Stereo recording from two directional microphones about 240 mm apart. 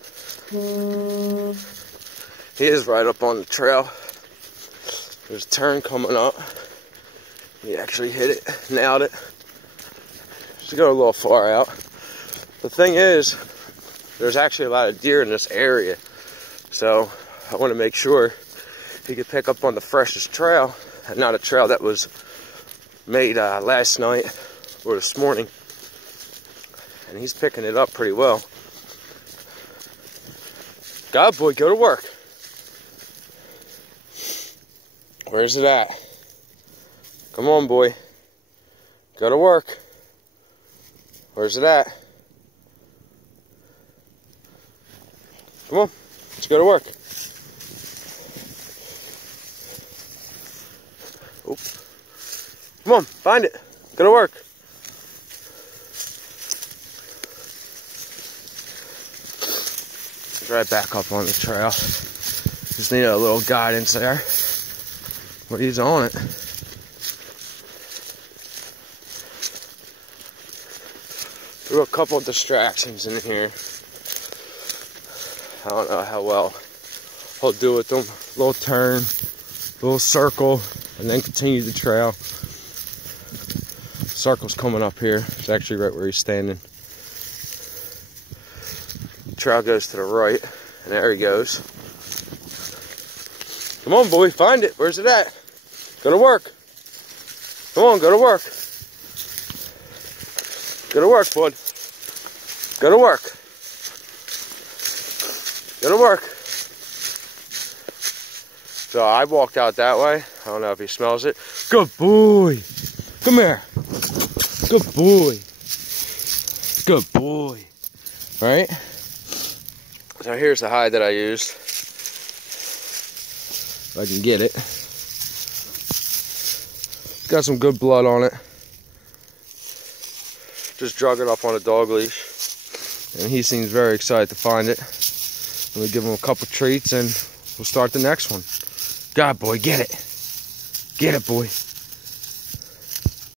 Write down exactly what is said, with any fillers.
He is right up on the trail. There's a turn coming up. He actually hit it, nailed it. Just go a little far out. The thing is, there's actually a lot of deer in this area. So I want to make sure he could pick up on the freshest trail, and not a trail that was made uh, last night or this morning. And he's picking it up pretty well. God, boy, go to work. Where's it at? Come on, boy. Go to work. Where's it at? Come on. Let's go to work. Oop. Come on, find it. Go to work. Right back up on the trail. Just need a little guidance there. But he's on it. There were a couple of distractions in here. I don't know how well I'll do with them. Little turn, little circle, and then continue the trail. Circle's coming up here. It's actually right where he's standing. Trail goes to the right, and there he goes. Come on, boy, find it. Where's it at? Go to work. Come on, go to work. Go to work, bud. Go to work. Go to work. So I walked out that way. I don't know if he smells it. Good boy. Come here. Good boy. Good boy. Right? So here's the hide that I used. If I can get it. Got some good blood on it. Just drug it up on a dog leash. And he seems very excited to find it. We'll give him a couple treats and we'll start the next one. God, boy, get it. Get it, boy.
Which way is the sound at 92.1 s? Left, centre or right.
Right.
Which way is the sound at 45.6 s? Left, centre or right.
Left.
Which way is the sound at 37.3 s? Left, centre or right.
Centre.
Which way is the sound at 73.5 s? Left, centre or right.
Right.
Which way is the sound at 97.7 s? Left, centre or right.
Centre.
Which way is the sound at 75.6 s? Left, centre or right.
Centre.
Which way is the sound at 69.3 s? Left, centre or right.
Right.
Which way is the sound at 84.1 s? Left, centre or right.
Centre.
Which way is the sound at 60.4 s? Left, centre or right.
Centre.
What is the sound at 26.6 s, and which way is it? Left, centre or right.
Speech, centre.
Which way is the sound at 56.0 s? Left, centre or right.
Right.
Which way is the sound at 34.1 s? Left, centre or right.
Left.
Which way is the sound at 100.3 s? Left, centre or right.
Right.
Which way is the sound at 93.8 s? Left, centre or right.
Centre.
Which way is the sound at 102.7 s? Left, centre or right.
Centre.